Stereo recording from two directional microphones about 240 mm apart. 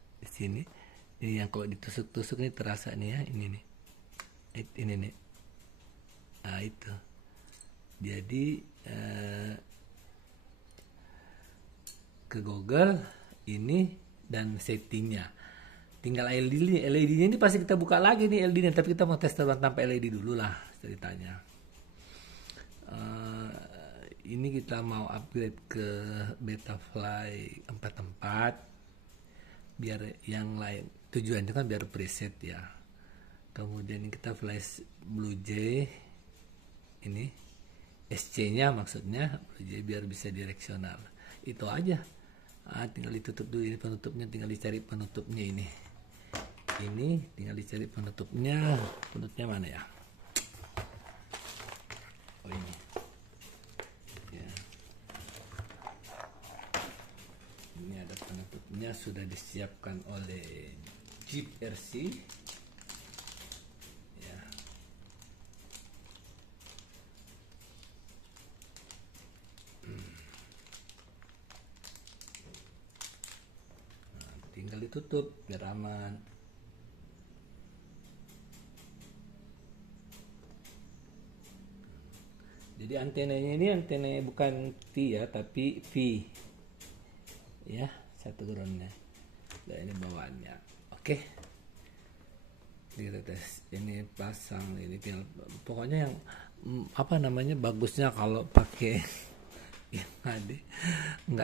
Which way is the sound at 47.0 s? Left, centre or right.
Right.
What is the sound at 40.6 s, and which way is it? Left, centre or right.
Speech, right.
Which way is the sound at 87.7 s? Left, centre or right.
Right.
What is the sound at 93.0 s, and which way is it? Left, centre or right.
Speech, right.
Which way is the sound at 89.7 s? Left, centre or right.
Right.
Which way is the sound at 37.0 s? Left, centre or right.
Right.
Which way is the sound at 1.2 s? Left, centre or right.
Right.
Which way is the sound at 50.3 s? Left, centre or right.
Right.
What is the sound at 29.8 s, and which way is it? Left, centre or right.
Speech, right.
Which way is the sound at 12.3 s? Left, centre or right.
Right.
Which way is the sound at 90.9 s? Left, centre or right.
Right.